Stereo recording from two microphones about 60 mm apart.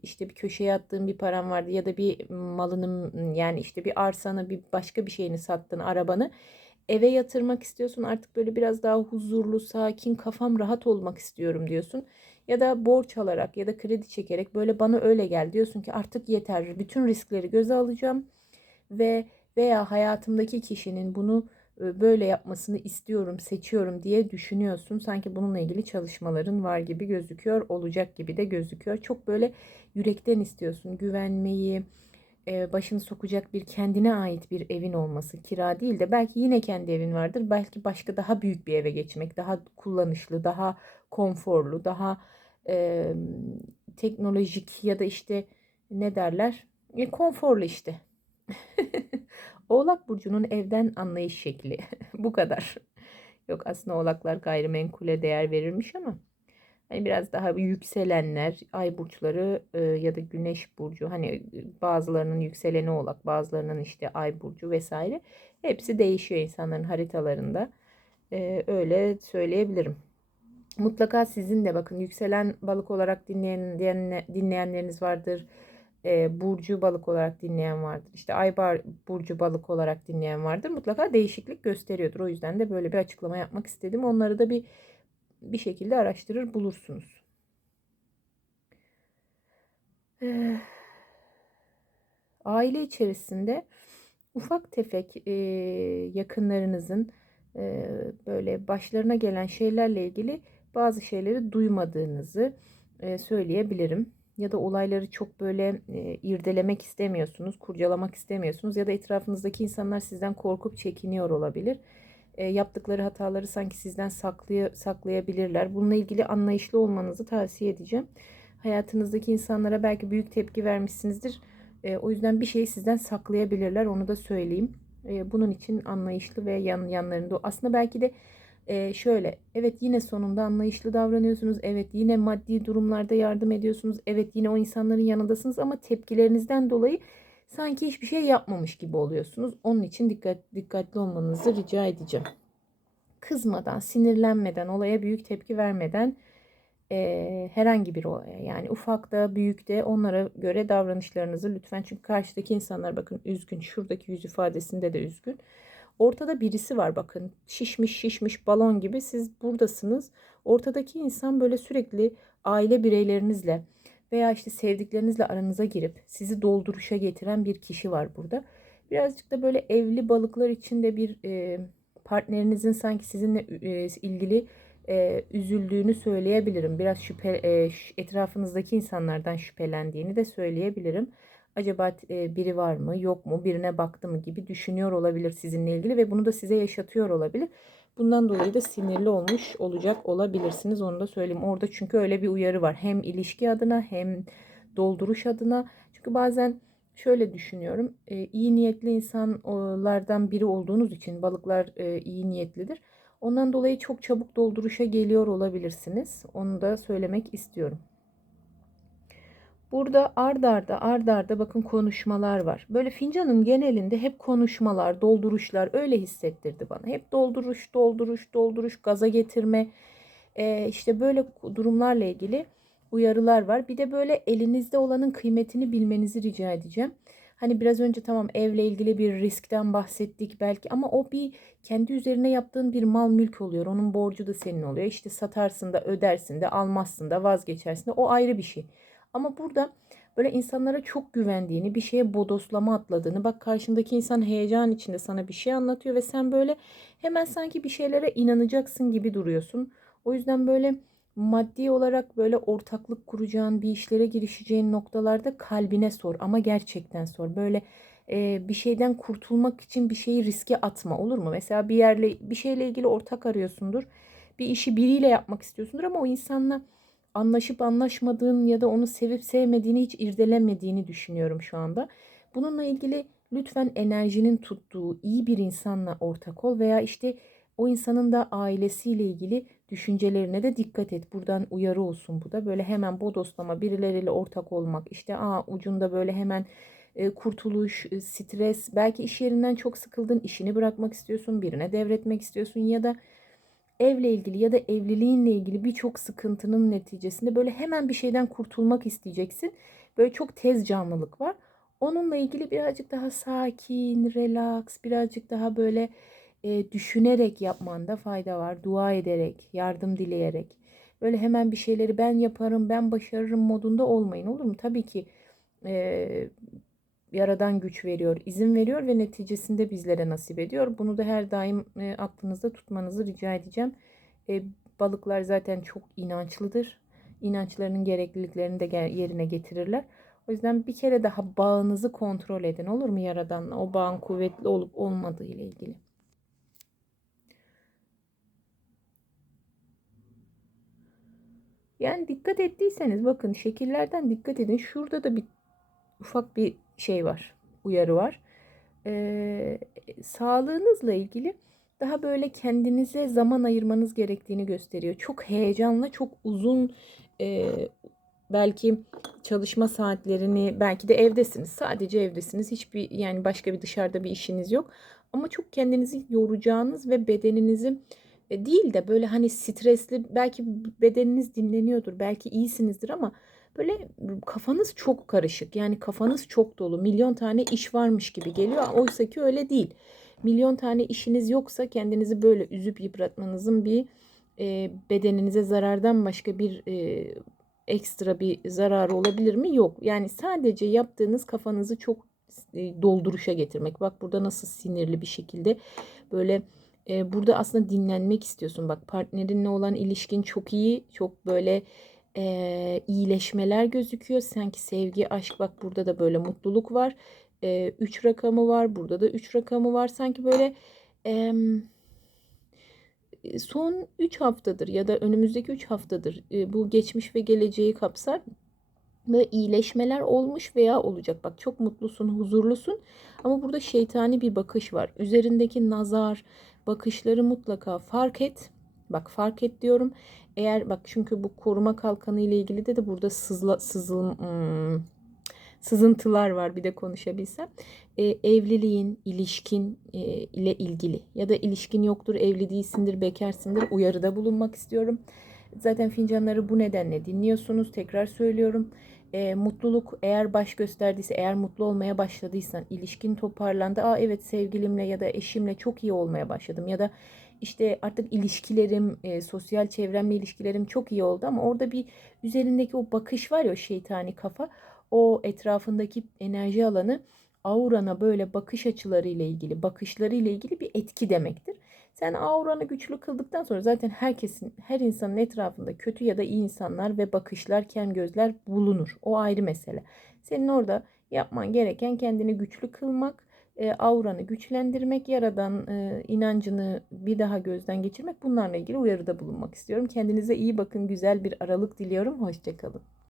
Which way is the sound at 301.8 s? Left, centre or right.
Left.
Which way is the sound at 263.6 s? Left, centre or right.
Left.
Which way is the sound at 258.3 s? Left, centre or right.
Left.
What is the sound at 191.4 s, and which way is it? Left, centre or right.
Speech, left.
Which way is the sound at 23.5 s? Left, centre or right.
Left.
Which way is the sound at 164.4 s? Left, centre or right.
Left.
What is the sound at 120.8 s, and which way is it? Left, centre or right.
Speech, centre.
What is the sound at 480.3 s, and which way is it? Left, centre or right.
Speech, left.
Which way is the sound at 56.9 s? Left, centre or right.
Left.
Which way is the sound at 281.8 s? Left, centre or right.
Left.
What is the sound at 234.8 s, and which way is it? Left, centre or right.
A woman's voice, left.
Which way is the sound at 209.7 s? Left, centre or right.
Left.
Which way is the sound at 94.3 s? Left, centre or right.
Left.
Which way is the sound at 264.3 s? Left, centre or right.
Left.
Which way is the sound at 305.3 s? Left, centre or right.
Left.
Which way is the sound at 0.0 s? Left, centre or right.
Left.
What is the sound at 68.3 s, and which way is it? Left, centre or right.
Speech, left.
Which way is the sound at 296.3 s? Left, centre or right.
Left.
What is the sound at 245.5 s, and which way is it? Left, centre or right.
Speech, left.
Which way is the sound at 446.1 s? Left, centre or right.
Left.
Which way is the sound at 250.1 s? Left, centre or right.
Left.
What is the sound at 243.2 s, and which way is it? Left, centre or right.
Speech, left.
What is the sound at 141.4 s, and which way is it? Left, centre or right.
Speech, left.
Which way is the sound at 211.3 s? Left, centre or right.
Left.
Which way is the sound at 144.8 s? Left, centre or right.
Left.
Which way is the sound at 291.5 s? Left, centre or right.
Left.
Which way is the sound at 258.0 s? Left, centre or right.
Left.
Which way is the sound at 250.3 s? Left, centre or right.
Left.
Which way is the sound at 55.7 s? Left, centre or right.
Left.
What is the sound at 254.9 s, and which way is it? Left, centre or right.
A woman's voice, left.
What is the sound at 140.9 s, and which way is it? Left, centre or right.
Speech, left.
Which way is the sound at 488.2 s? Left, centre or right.
Left.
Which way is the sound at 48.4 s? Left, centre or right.
Left.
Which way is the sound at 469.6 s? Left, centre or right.
Left.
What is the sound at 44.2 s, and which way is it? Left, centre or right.
A woman's voice, left.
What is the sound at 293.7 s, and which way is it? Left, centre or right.
Speech, left.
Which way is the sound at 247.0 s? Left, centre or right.
Left.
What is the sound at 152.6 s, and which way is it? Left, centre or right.
A woman's voice, left.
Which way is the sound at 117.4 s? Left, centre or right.
Left.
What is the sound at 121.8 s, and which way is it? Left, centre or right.
Speech, left.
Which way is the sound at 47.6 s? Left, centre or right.
Left.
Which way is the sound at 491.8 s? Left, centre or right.
Left.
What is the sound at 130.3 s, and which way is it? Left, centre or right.
Speech, left.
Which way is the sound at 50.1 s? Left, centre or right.
Left.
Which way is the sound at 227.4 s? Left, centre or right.
Left.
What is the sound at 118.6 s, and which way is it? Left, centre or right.
Speech, left.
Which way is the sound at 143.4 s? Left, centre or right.
Left.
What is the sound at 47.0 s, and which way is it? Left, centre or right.
Speech, left.